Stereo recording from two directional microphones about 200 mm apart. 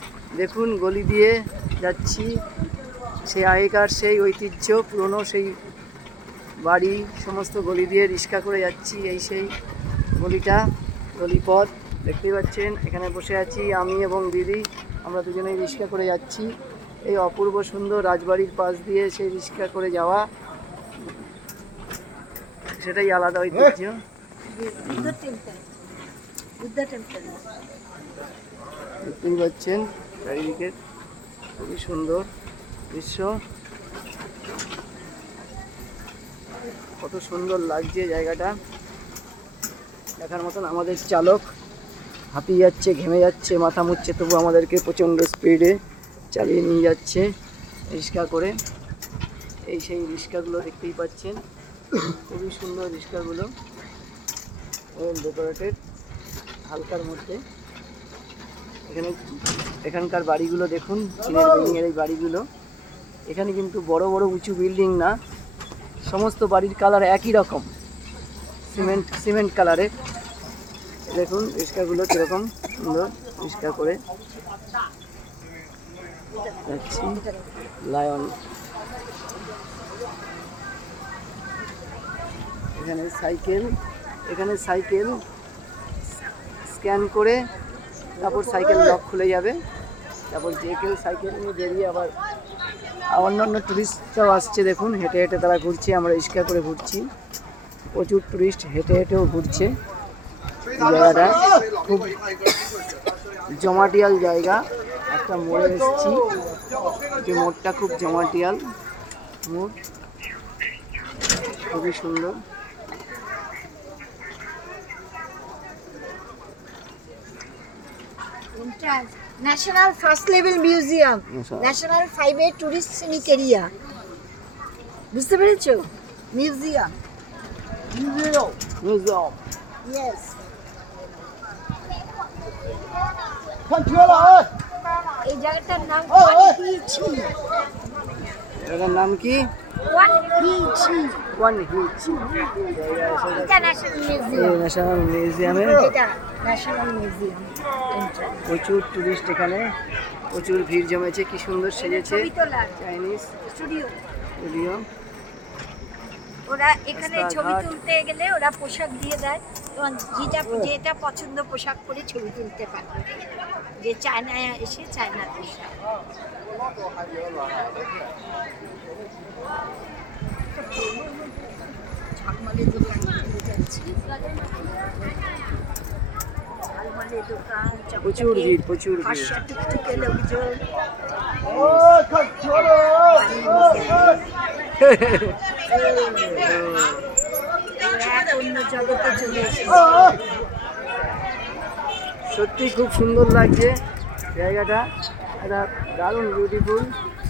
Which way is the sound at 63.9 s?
Centre (ahead or behind).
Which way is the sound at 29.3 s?
20° left (ahead or behind).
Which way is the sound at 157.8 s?
25° right (ahead or behind).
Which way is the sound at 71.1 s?
15° left (ahead or behind).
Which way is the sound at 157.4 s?
Centre (ahead or behind).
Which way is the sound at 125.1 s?
55° right (ahead or behind).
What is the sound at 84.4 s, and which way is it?
Speech, 5° left (ahead or behind).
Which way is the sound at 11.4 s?
35° right (ahead or behind).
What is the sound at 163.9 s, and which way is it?
Speech, 25° right (ahead or behind).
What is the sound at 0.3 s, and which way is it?
Speech, 10° right (ahead or behind).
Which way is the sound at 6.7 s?
15° right (ahead or behind).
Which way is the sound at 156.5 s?
15° right (ahead or behind).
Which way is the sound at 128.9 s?
25° right (ahead or behind).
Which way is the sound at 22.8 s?
10° right (ahead or behind).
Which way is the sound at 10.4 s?
15° right (ahead or behind).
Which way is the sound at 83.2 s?
30° left (ahead or behind).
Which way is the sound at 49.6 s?
5° right (ahead or behind).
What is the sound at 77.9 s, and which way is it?
Speech, centre (ahead or behind).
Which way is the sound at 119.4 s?
50° right (ahead or behind).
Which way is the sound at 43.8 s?
5° right (ahead or behind).